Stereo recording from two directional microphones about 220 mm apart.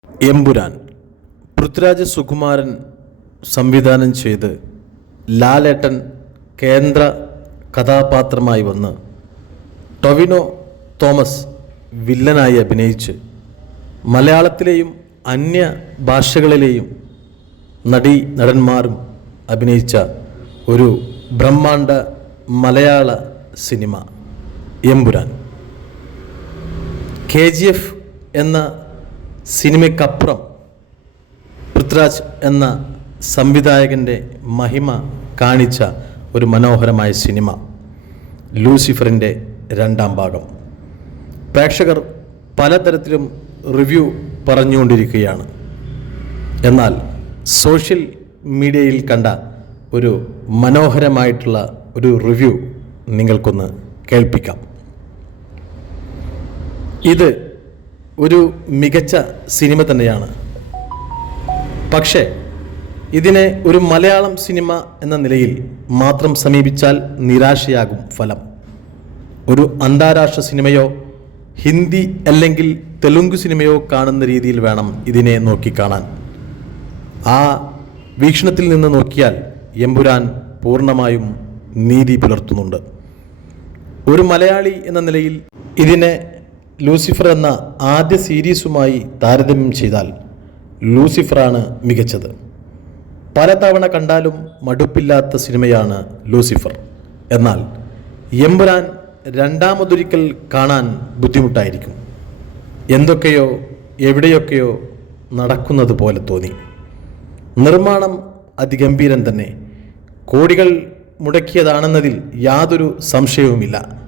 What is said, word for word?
എമ്പുരാൻ പൃഥ്വിരാജ് സുകുമാരൻ സംവിധാനം ചെയ്ത് ലാലേട്ടൻ കേന്ദ്ര കഥാപാത്രമായി വന്ന് ടൊവിനോ തോമസ് വില്ലനായി അഭിനയിച്ച് മലയാളത്തിലെയും അന്യ ഭാഷകളിലെയും നടീ നടന്മാരും അഭിനയിച്ച ഒരു ബ്രഹ്മാണ്ഡ മലയാള cinema Empuraan. K G F എന്ന സിനിമയ്ക്കപ്പുറം പൃഥ്വിരാജ് എന്ന സംവിധായകൻ്റെ മഹിമ കാണിച്ച ഒരു മനോഹരമായ സിനിമ ലൂസിഫറിൻ്റെ രണ്ടാം ഭാഗം. പ്രേക്ഷകർ പലതരത്തിലും റിവ്യൂ പറഞ്ഞുകൊണ്ടിരിക്കുകയാണ്. എന്നാൽ സോഷ്യൽ മീഡിയയിൽ കണ്ട ഒരു മനോഹരമായിട്ടുള്ള ഒരു റിവ്യൂ നിങ്ങൾക്കൊന്ന് കേൾപ്പിക്കാം. ഇത് ഒരു മികച്ച സിനിമ തന്നെയാണ്. പക്ഷേ ഇതിനെ ഒരു മലയാളം സിനിമ എന്ന നിലയിൽ മാത്രം സമീപിച്ചാൽ നിരാശയാകും ഫലം. ഒരു അന്താരാഷ്ട്ര സിനിമയോ ഹിന്ദി അല്ലെങ്കിൽ തെലുങ്ക് സിനിമയോ കാണുന്ന രീതിയിൽ വേണം ഇതിനെ നോക്കിക്കാണാൻ. ആ വീക്ഷണത്തിൽ നിന്ന് നോക്കിയാൽ എമ്പുരാൻ പൂർണ്ണമായും നീതി പുലർത്തുന്നുണ്ട്. ഒരു മലയാളി എന്ന നിലയിൽ ഇതിനെ ലൂസിഫർ എന്ന ആദ്യ സീരീസുമായി താരതമ്യം ചെയ്താൽ ലൂസിഫറാണ് മികച്ചത്. പലതവണ കണ്ടാലും മടുപ്പില്ലാത്ത സിനിമയാണ് ലൂസിഫർ. എന്നാൽ എമ്പുരാൻ രണ്ടാമതൊരിക്കൽ കാണാൻ ബുദ്ധിമുട്ടായിരിക്കും. എന്തൊക്കെയോ എവിടെയൊക്കെയോ നടക്കുന്നത് പോലെ തോന്നി. നിർമ്മാണം അതിഗംഭീരം തന്നെ. കോടികൾ മുടക്കിയതാണെന്നതിൽ യാതൊരു സംശയവുമില്ല.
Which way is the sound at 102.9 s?
40° right (ahead or behind).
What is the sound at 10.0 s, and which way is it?
A man's voice, 45° right (ahead or behind).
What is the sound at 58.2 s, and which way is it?
A man's voice, 40° right (ahead or behind).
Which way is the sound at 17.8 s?
45° right (ahead or behind).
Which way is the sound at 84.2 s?
45° right (ahead or behind).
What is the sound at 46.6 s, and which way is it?
A man's voice, 45° right (ahead or behind).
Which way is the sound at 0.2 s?
50° right (ahead or behind).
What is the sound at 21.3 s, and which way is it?
A man's voice, 40° right (ahead or behind).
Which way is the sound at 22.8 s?
45° right (ahead or behind).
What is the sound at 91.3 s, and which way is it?
A man's voice, 35° right (ahead or behind).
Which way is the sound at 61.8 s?
40° right (ahead or behind).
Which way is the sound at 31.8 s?
45° right (ahead or behind).